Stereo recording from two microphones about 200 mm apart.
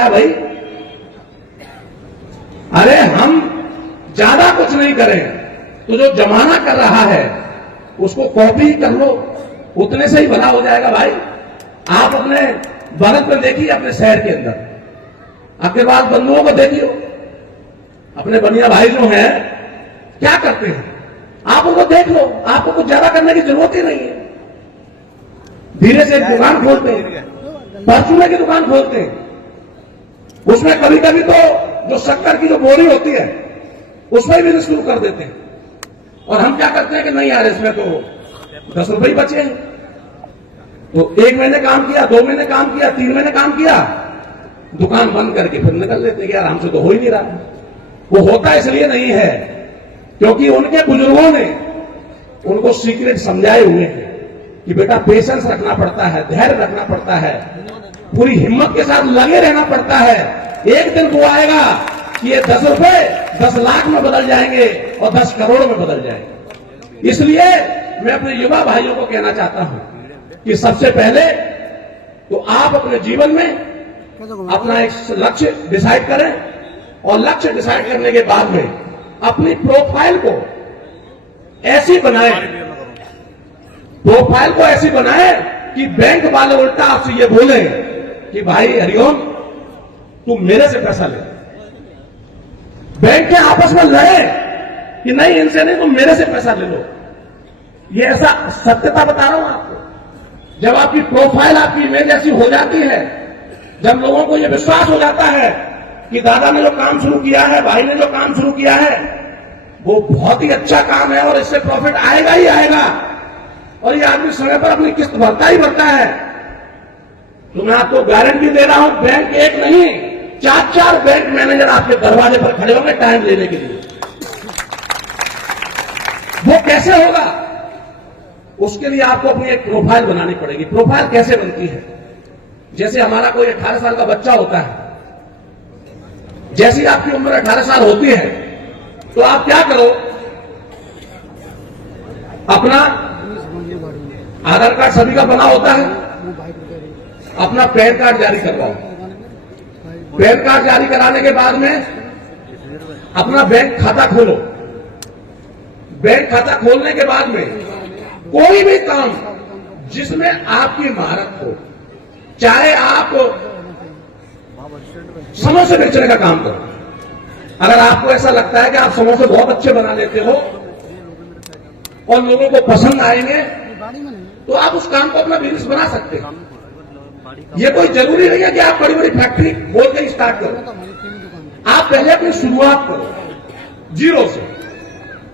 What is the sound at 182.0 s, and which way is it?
A man's voice, 50° left (ahead or behind).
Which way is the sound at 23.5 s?
50° left (ahead or behind).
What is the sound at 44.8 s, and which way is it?
A man's voice, 50° left (ahead or behind).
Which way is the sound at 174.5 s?
55° left (ahead or behind).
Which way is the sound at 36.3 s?
50° left (ahead or behind).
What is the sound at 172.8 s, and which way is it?
A man's voice, 50° left (ahead or behind).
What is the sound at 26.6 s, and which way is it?
A man's voice, 15° left (ahead or behind).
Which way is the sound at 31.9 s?
50° left (ahead or behind).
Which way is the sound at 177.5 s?
50° left (ahead or behind).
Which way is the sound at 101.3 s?
25° right (ahead or behind).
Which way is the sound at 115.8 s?
55° right (ahead or behind).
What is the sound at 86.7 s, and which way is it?
A man's voice, 60° left (ahead or behind).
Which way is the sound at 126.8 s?
50° left (ahead or behind).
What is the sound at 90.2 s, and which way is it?
A man's voice, 35° left (ahead or behind).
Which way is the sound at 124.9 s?
30° right (ahead or behind).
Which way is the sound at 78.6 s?
55° left (ahead or behind).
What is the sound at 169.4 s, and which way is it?
A man's voice, 50° left (ahead or behind).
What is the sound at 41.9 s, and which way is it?
A man's voice, 50° left (ahead or behind).